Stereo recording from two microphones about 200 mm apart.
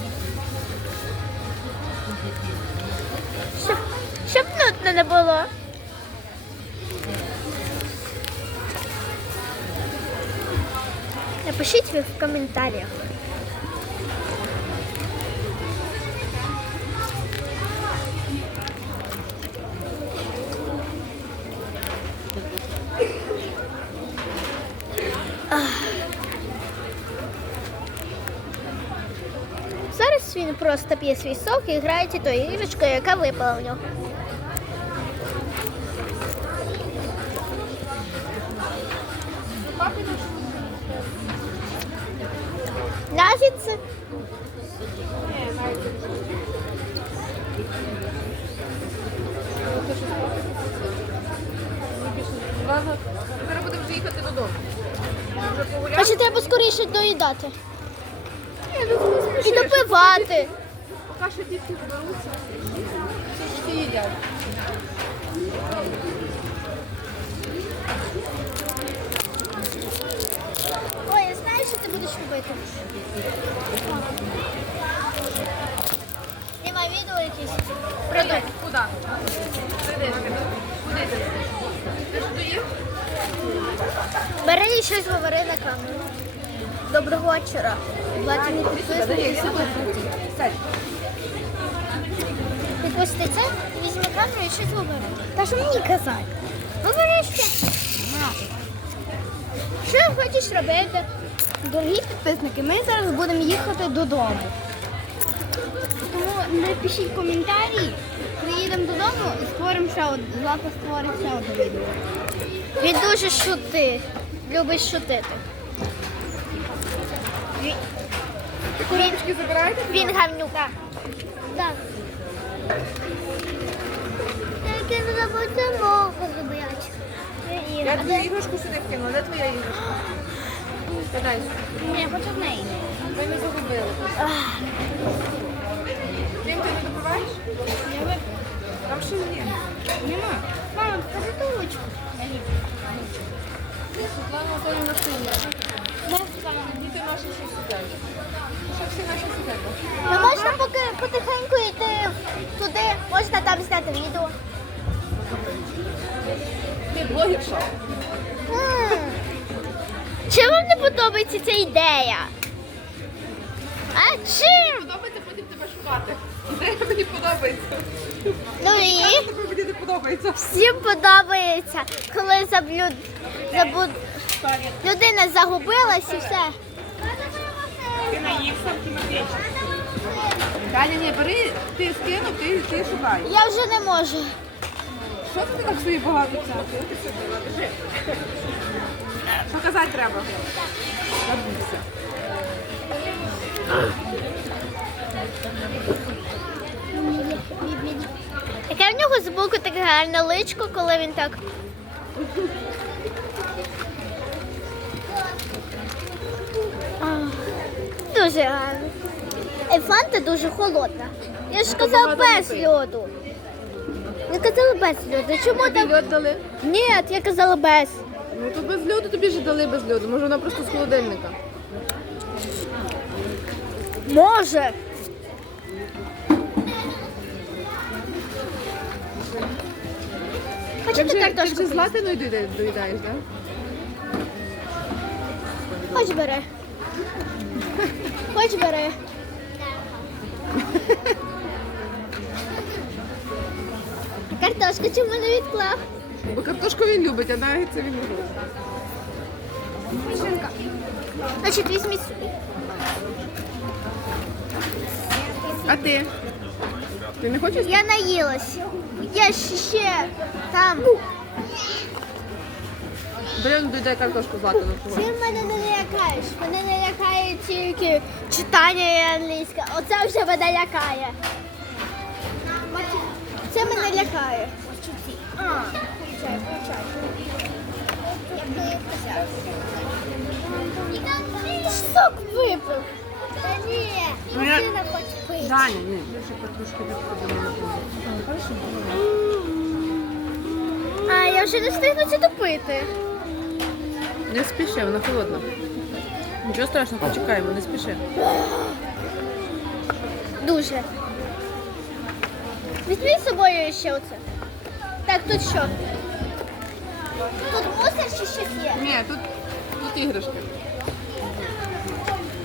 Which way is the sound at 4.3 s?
10° right (ahead or behind).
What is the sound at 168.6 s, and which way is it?
A child's voice, 30° left (ahead or behind).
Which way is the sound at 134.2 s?
Centre (ahead or behind).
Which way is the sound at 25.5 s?
Centre (ahead or behind).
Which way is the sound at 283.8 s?
35° left (ahead or behind).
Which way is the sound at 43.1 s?
5° right (ahead or behind).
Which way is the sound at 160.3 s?
Centre (ahead or behind).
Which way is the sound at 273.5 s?
30° left (ahead or behind).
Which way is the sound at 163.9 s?
15° left (ahead or behind).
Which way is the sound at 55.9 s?
10° left (ahead or behind).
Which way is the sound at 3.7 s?
10° right (ahead or behind).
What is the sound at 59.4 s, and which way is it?
Speech, 10° left (ahead or behind).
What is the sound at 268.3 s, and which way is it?
Speech, centre (ahead or behind).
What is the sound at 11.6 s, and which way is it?
Speech, centre (ahead or behind).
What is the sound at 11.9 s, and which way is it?
Speech, 15° right (ahead or behind).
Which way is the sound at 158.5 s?
10° right (ahead or behind).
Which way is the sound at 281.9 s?
25° left (ahead or behind).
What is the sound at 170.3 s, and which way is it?
Speech, 10° left (ahead or behind).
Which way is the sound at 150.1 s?
15° right (ahead or behind).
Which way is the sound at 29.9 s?
5° left (ahead or behind).